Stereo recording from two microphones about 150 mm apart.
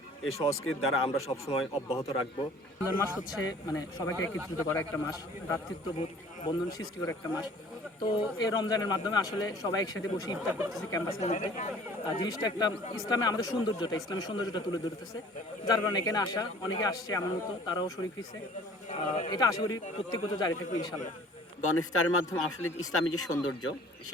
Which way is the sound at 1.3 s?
40° left (ahead or behind).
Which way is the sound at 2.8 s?
20° left (ahead or behind).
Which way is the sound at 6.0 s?
40° left (ahead or behind).